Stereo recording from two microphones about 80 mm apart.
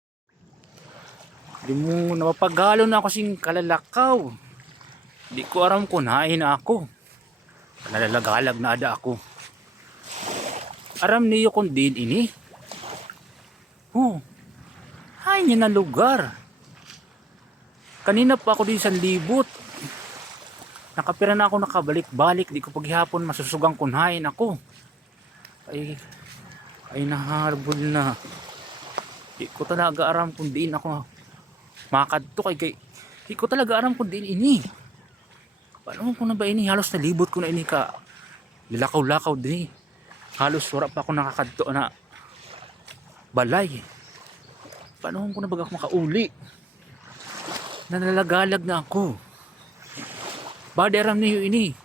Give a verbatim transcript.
Di mo napaghalo na kasing kalalakaw. Di ko aram kung nain na ako. Nalalagalag na ada ako. Aram niyo kung din ini. Oh, hay niya na lugar. Kanina pa ako din sa libot. Nakapira na ako nakabalik-balik. Di ko paghihapon masusugang kunhain ako. Ay, ay naharbol na. Di ko talaga aram kung din ako makadto kay kay. Di ko talaga aram kung din ini. Paano ko na ba ini? Halos na libot ko na ini ka. Lilakaw-lakaw din. Halos wala pa ako nakakadto na balay. Paano ko na ba ako makauli? Nanalagalag na ako. Badi aram niyo ini.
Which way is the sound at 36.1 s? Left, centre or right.
Centre.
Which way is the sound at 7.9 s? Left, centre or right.
Right.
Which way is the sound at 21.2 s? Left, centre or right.
Right.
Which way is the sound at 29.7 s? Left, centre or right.
Right.